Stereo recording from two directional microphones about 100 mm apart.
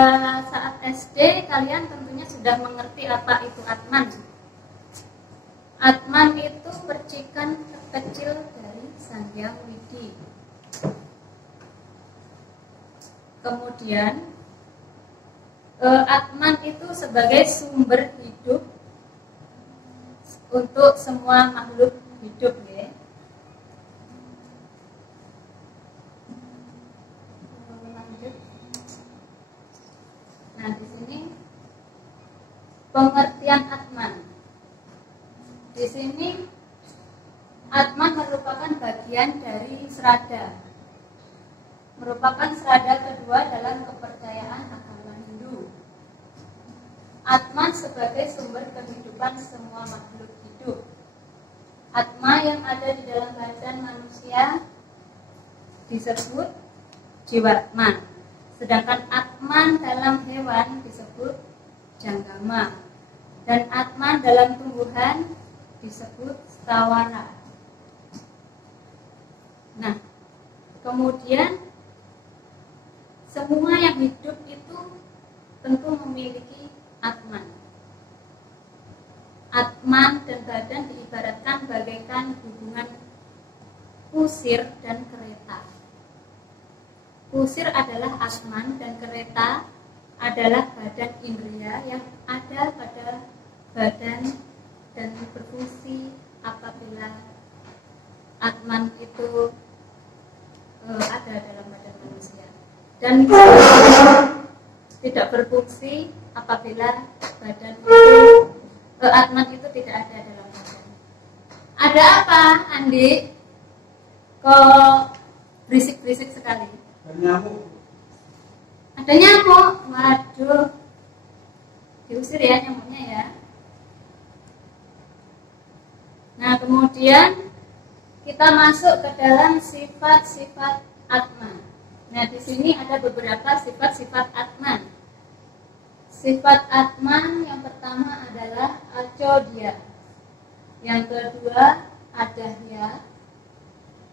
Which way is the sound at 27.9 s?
30° left (ahead or behind).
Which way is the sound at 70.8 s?
35° left (ahead or behind).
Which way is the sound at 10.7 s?
30° left (ahead or behind).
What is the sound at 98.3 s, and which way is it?
A woman's voice, 35° left (ahead or behind).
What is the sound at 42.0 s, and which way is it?
A woman's voice, 30° left (ahead or behind).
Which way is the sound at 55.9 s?
35° left (ahead or behind).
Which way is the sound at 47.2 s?
30° left (ahead or behind).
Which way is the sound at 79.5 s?
35° left (ahead or behind).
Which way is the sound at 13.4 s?
30° left (ahead or behind).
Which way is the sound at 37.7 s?
30° left (ahead or behind).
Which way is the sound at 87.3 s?
35° left (ahead or behind).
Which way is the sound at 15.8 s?
35° left (ahead or behind).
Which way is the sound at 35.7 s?
30° left (ahead or behind).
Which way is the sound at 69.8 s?
30° left (ahead or behind).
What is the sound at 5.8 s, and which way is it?
A woman's voice, 30° left (ahead or behind).